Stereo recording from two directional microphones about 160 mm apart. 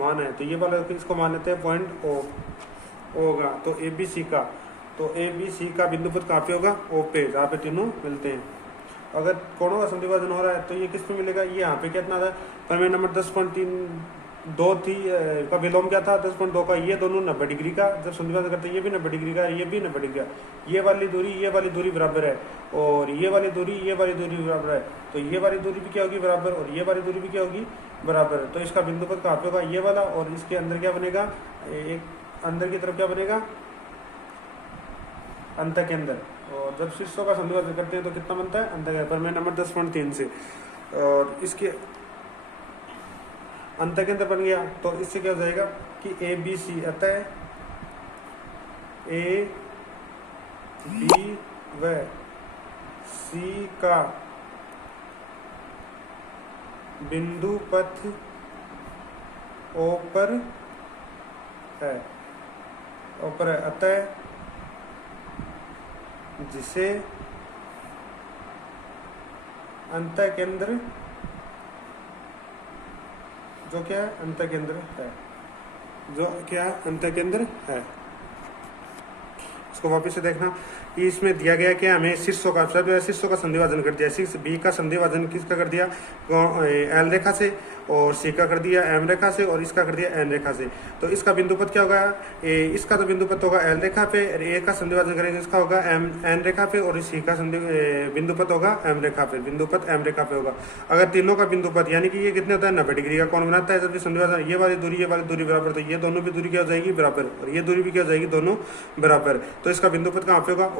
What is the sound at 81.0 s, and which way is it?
A man's voice, 90° right.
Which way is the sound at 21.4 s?
45° right (ahead or behind).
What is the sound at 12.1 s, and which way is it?
A man's voice, 45° right (ahead or behind).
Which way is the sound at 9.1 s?
45° right (ahead or behind).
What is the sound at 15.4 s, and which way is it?
A man's voice, 50° right (ahead or behind).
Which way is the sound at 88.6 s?
85° right.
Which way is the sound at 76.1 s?
75° right (ahead or behind).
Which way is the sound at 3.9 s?
50° right (ahead or behind).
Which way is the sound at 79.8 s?
75° right (ahead or behind).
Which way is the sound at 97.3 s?
80° right.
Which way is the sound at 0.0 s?
55° right (ahead or behind).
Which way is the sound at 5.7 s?
50° right (ahead or behind).